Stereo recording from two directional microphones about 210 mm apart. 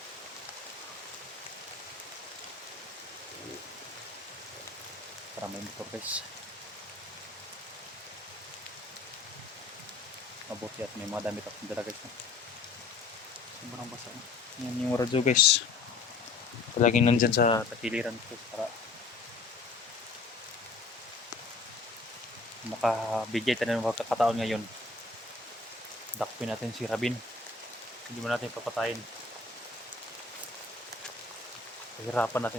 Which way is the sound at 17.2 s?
45° left (ahead or behind).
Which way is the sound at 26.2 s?
Centre (ahead or behind).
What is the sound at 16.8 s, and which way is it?
Speech, 35° left (ahead or behind).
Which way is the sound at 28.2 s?
Centre (ahead or behind).